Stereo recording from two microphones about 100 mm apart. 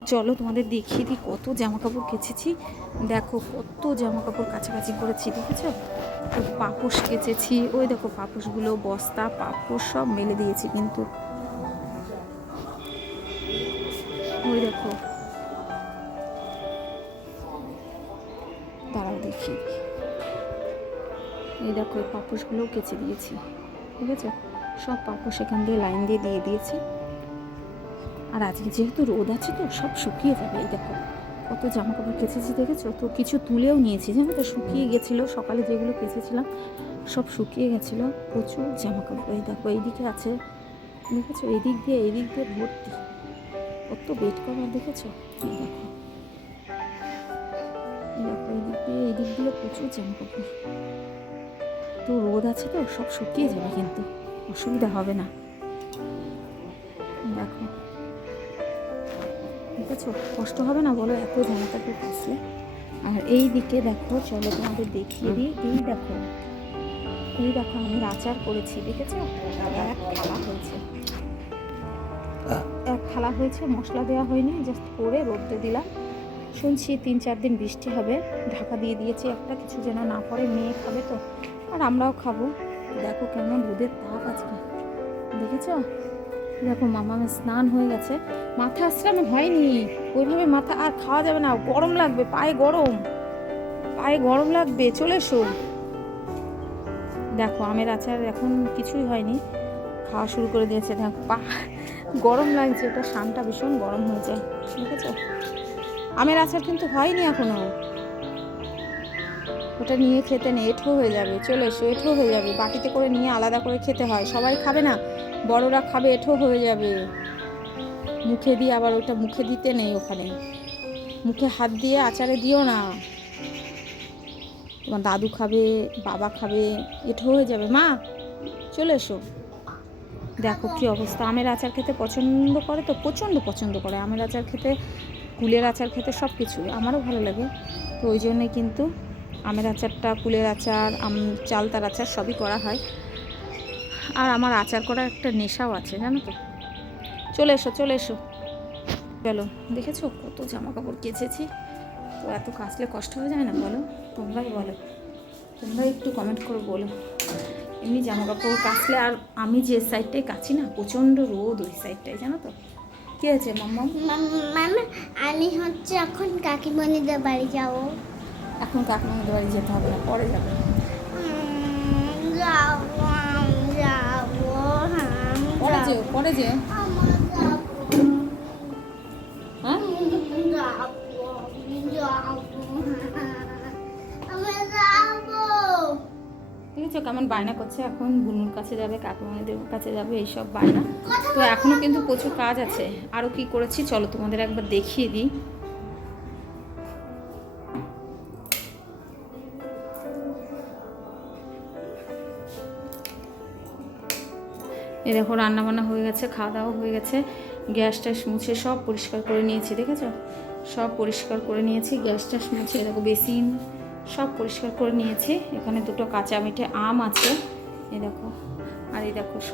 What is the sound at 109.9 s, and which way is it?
A woman's voice, 30° left (ahead or behind).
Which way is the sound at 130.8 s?
20° left (ahead or behind).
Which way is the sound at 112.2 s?
40° left (ahead or behind).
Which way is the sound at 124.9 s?
45° left (ahead or behind).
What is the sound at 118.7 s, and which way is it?
A woman's voice, 50° left (ahead or behind).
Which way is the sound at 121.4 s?
50° left (ahead or behind).